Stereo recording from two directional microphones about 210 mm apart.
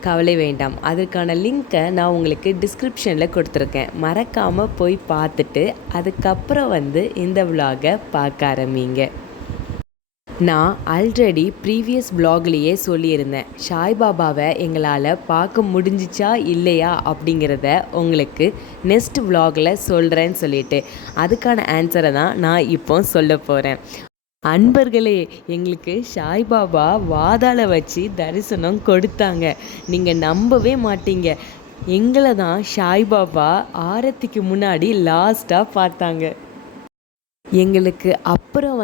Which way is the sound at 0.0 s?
45° left (ahead or behind).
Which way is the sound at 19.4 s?
45° left (ahead or behind).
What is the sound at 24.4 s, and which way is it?
Speech, 65° left (ahead or behind).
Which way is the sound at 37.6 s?
45° left (ahead or behind).